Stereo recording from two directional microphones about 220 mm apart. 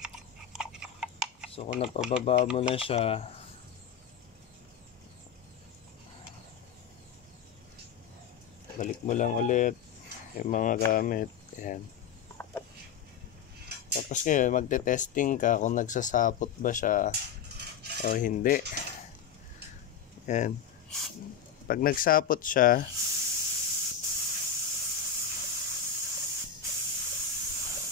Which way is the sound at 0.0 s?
5° right (ahead or behind).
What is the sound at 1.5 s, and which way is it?
Speech, 25° left (ahead or behind).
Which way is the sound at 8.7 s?
35° left (ahead or behind).